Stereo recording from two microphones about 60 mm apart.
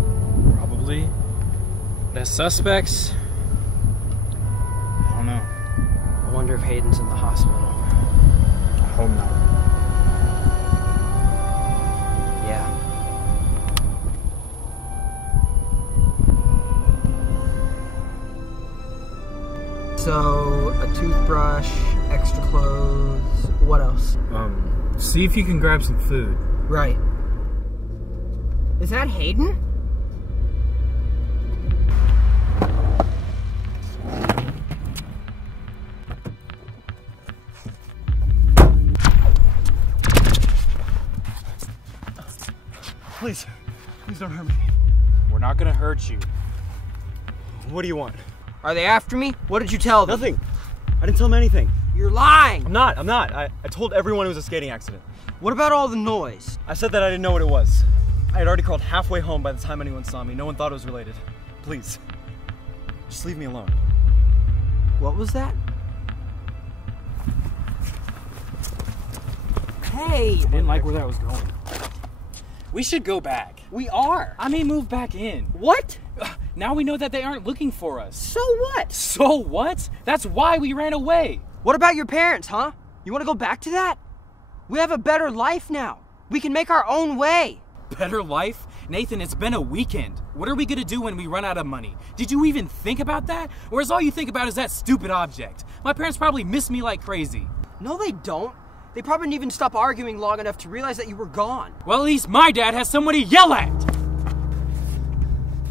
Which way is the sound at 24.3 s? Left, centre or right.
Right.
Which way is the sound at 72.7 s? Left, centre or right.
Centre.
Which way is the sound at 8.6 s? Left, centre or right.
Left.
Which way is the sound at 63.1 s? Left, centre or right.
Centre.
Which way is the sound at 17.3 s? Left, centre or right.
Right.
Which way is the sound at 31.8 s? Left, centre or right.
Centre.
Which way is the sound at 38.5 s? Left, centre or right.
Right.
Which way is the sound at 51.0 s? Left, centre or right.
Centre.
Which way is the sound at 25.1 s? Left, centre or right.
Right.